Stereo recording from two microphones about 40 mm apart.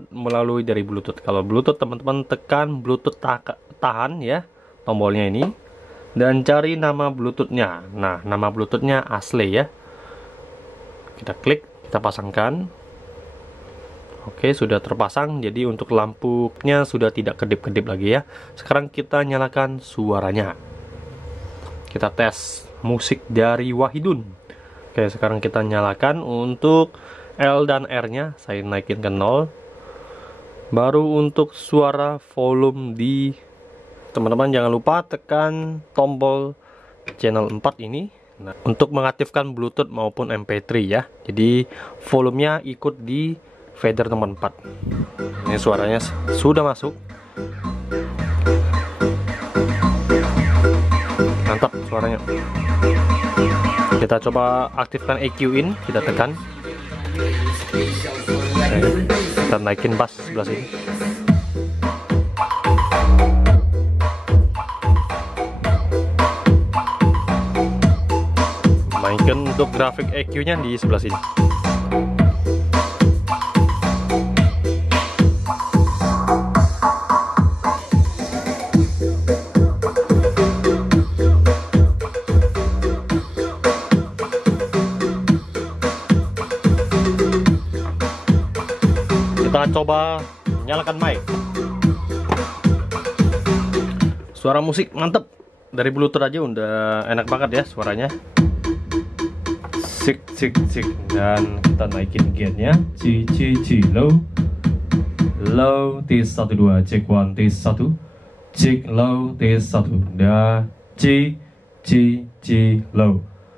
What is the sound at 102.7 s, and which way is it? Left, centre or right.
Speech, centre.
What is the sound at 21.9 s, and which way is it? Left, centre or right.
Speech, centre.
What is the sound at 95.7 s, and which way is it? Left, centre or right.
Speech, centre.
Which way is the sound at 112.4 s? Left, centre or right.
Centre.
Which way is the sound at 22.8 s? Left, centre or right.
Centre.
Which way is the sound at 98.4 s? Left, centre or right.
Centre.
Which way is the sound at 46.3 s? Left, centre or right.
Left.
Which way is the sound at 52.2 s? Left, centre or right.
Centre.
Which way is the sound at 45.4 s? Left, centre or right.
Centre.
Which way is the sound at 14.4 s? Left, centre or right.
Centre.